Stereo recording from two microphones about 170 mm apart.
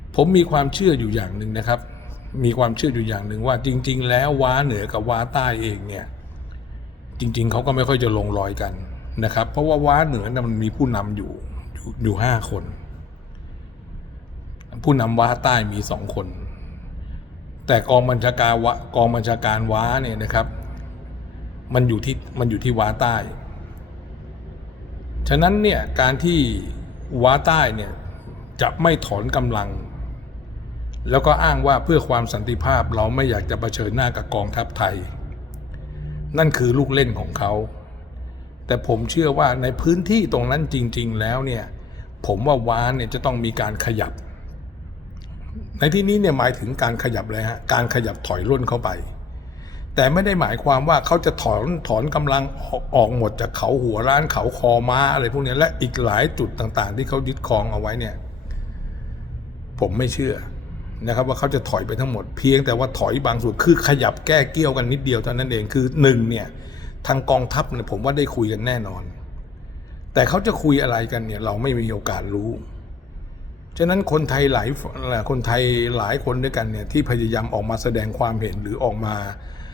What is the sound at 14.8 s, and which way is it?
Speech, 25° left (ahead or behind).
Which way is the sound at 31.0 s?
25° left (ahead or behind).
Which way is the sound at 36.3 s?
25° left (ahead or behind).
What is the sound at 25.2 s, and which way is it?
A man's voice, 30° left (ahead or behind).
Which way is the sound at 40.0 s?
25° left (ahead or behind).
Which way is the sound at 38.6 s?
20° left (ahead or behind).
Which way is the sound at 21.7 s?
30° left (ahead or behind).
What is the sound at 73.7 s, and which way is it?
A man's voice, 20° left (ahead or behind).